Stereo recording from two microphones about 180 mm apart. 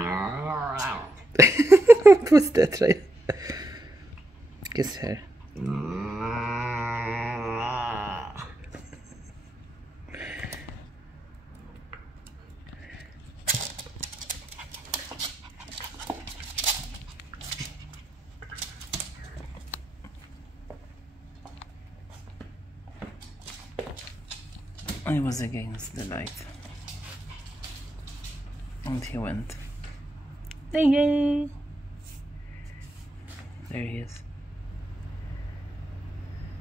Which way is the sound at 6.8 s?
10° right (ahead or behind).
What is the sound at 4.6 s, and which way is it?
Speech, 20° right (ahead or behind).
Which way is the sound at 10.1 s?
5° right (ahead or behind).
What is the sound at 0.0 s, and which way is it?
Dog, 15° right (ahead or behind).